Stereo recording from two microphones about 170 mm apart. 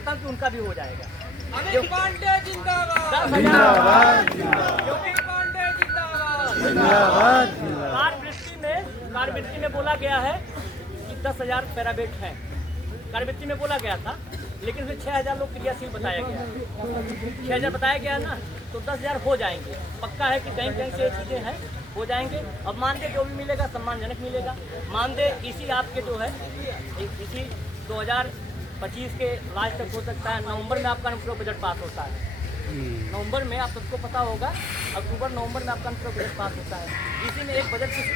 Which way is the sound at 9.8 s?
5° right (ahead or behind).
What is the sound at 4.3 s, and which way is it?
Speech, 80° left.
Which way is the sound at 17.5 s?
Centre (ahead or behind).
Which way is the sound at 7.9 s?
10° right (ahead or behind).